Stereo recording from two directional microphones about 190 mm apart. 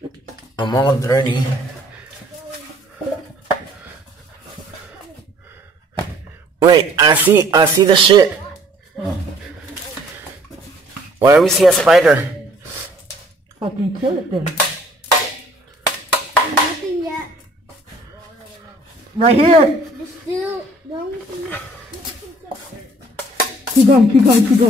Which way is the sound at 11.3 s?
Centre (ahead or behind).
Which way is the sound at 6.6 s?
20° right (ahead or behind).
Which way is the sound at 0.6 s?
25° left (ahead or behind).